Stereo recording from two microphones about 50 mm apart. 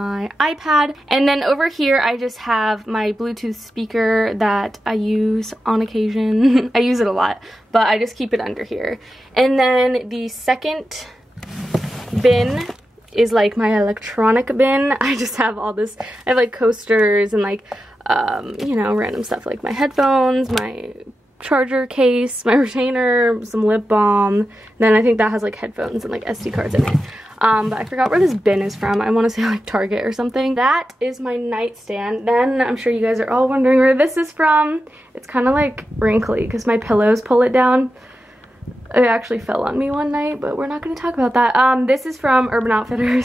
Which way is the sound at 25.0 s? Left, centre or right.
Centre.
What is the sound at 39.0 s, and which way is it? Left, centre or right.
A woman's voice, centre.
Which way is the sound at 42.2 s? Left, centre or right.
Centre.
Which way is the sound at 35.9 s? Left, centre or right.
Right.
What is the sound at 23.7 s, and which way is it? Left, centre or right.
Speech, right.